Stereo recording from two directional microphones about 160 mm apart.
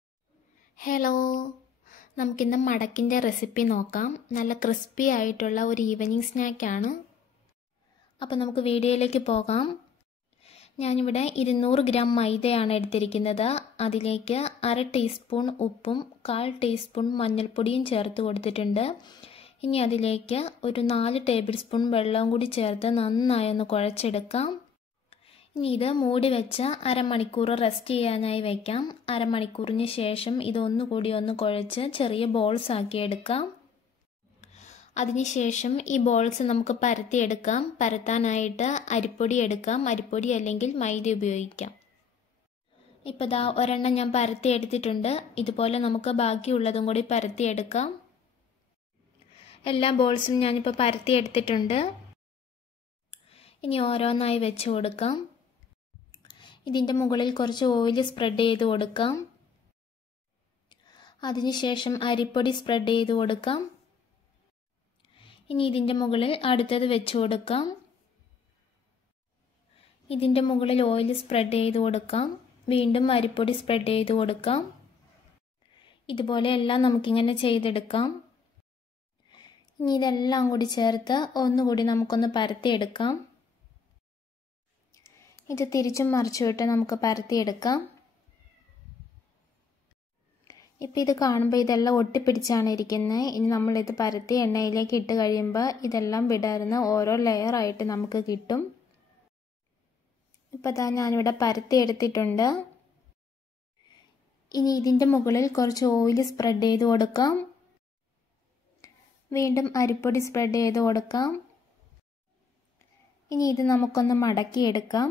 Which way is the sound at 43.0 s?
35° left (ahead or behind).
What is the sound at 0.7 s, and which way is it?
Speech, 60° left (ahead or behind).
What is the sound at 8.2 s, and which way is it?
A woman's voice, 30° left (ahead or behind).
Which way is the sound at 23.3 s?
40° left (ahead or behind).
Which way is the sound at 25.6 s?
35° left (ahead or behind).